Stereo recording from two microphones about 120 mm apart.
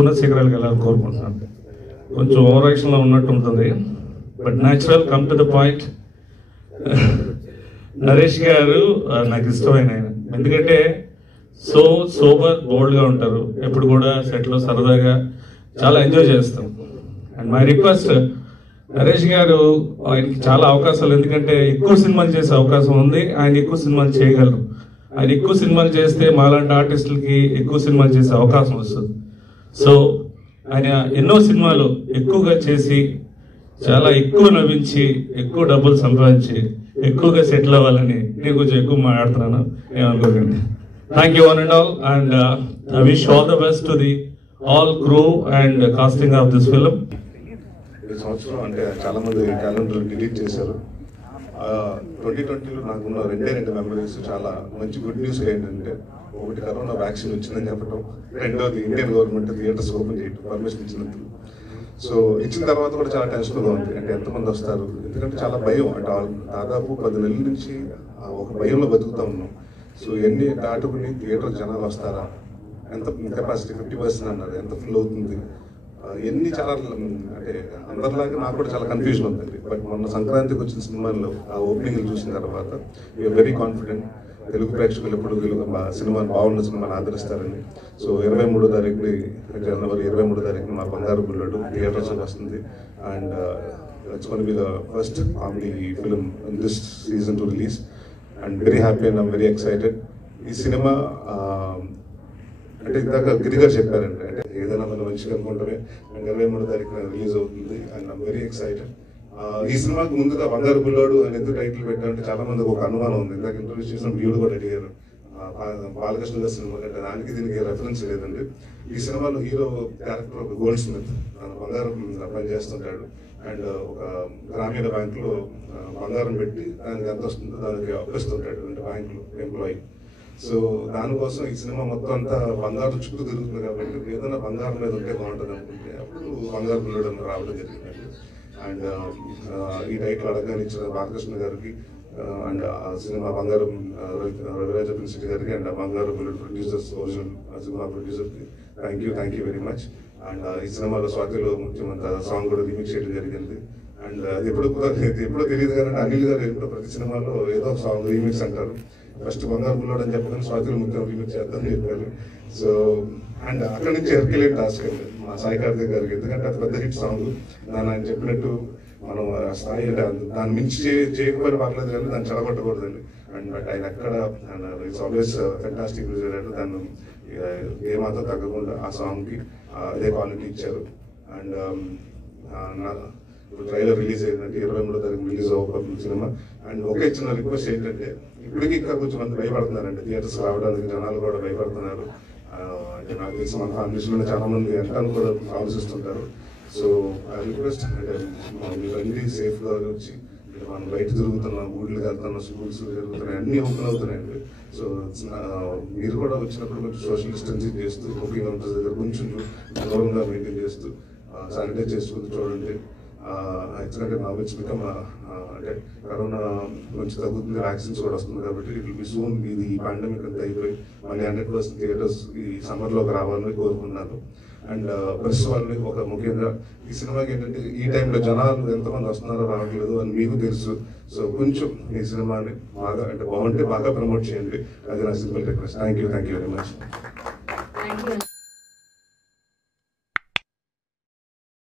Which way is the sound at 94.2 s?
Centre (ahead or behind).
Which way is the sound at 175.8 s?
10° right (ahead or behind).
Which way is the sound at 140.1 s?
Centre (ahead or behind).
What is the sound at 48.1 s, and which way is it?
A man's voice, 10° right (ahead or behind).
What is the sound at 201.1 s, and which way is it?
A man's voice, 5° right (ahead or behind).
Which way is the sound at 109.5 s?
5° right (ahead or behind).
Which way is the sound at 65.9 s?
Centre (ahead or behind).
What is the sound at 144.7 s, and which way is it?
A man's voice, centre (ahead or behind).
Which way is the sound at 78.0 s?
5° right (ahead or behind).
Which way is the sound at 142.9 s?
5° right (ahead or behind).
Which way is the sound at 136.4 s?
10° left (ahead or behind).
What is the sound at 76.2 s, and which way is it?
A man's voice, centre (ahead or behind).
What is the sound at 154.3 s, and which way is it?
A man's voice, centre (ahead or behind).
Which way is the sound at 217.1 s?
5° right (ahead or behind).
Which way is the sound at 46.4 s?
25° right (ahead or behind).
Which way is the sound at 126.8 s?
5° right (ahead or behind).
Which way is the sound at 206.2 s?
5° right (ahead or behind).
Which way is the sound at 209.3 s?
25° left (ahead or behind).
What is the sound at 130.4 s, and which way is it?
A man's voice, centre (ahead or behind).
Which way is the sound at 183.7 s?
5° right (ahead or behind).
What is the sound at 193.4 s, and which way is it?
A man's voice, 5° right (ahead or behind).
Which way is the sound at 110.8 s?
25° left (ahead or behind).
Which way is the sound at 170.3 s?
5° right (ahead or behind).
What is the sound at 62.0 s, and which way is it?
A man's voice, centre (ahead or behind).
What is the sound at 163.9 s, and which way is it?
A man's voice, 5° right (ahead or behind).